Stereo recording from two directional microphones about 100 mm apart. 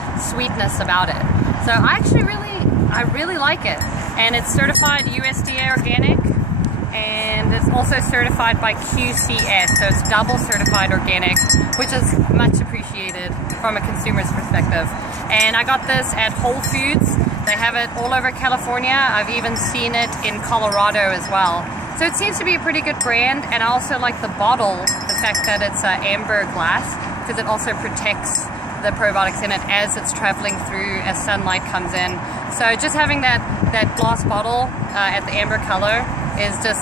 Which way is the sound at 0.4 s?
15° left (ahead or behind).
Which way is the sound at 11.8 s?
15° left (ahead or behind).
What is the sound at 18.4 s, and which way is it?
Speech, 15° left (ahead or behind).